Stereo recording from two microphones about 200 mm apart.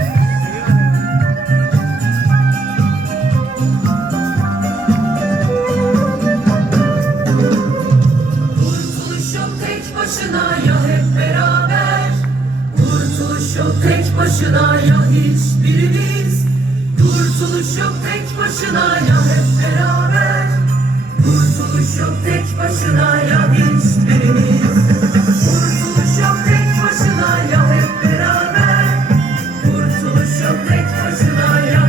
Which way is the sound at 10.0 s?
55° right (ahead or behind).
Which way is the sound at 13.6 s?
70° right (ahead or behind).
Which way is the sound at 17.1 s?
65° right (ahead or behind).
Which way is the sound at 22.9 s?
40° right (ahead or behind).